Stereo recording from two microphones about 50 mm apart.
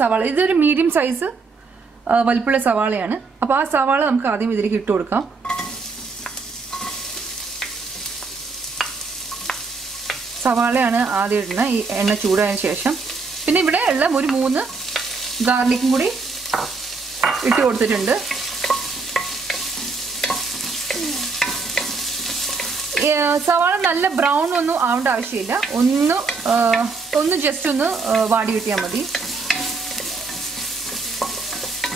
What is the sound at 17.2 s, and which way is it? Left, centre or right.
Stir, centre.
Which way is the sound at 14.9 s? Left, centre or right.
Centre.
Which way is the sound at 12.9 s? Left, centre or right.
Right.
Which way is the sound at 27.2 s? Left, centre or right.
Right.